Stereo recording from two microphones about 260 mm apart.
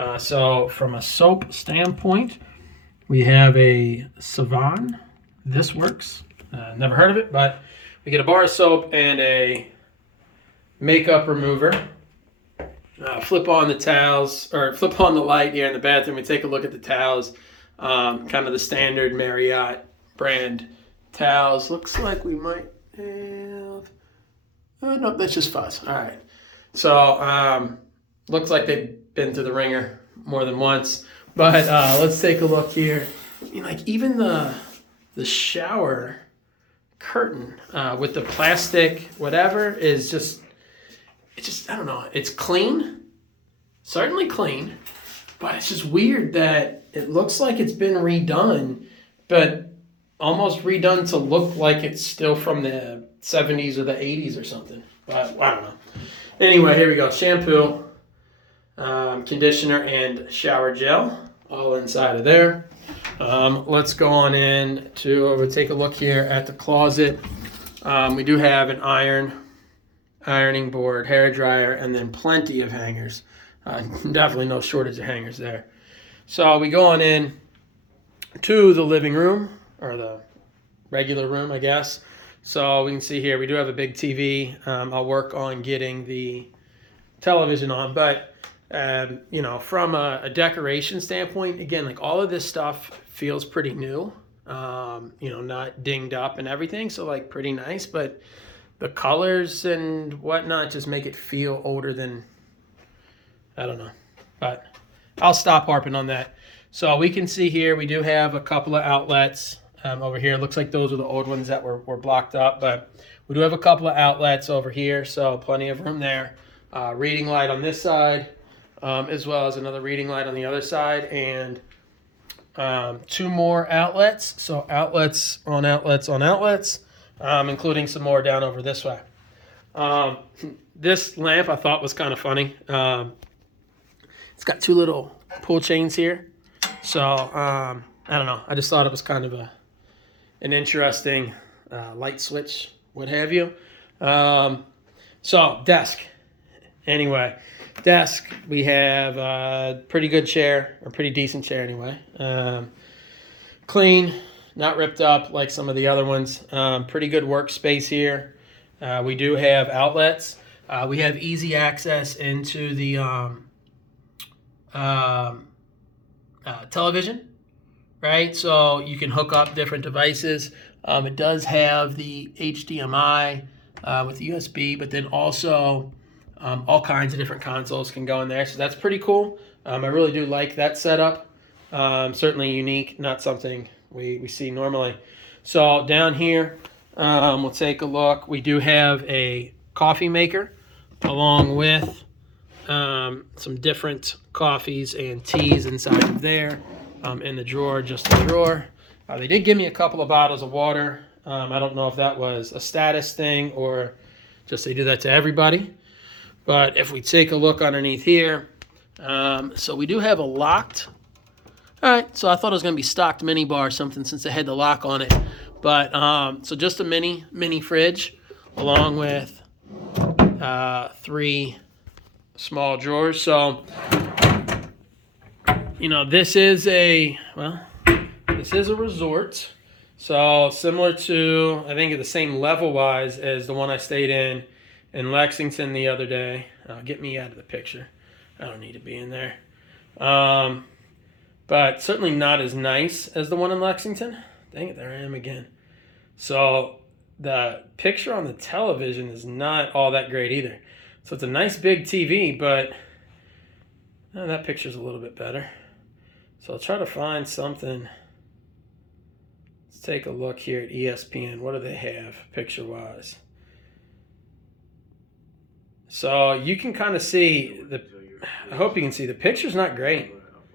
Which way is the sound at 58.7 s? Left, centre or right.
Centre.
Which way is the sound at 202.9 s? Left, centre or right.
Centre.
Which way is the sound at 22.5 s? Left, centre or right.
Centre.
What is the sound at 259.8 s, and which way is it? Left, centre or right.
Speech, centre.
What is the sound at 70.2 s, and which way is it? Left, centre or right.
Speech, centre.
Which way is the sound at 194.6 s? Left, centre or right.
Centre.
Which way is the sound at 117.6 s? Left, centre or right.
Centre.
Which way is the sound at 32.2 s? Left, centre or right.
Centre.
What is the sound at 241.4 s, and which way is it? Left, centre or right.
Speech, centre.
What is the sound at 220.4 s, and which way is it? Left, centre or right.
Speech, centre.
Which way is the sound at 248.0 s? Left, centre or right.
Centre.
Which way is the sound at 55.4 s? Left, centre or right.
Right.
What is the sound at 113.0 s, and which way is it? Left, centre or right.
Speech, centre.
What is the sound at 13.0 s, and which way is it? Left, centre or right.
Speech, centre.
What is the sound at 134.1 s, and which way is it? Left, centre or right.
Speech, centre.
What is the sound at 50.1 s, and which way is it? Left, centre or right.
Speech, centre.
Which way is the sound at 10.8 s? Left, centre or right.
Centre.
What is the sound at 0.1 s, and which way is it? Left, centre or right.
Speech, centre.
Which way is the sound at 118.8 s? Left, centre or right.
Centre.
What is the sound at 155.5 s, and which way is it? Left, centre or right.
Speech, centre.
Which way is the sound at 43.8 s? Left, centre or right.
Centre.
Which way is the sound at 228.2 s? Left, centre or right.
Centre.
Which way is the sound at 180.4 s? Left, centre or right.
Centre.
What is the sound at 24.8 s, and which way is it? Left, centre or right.
Speech, centre.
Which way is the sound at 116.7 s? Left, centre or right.
Centre.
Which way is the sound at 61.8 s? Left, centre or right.
Right.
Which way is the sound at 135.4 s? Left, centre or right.
Centre.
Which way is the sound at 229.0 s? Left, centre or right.
Right.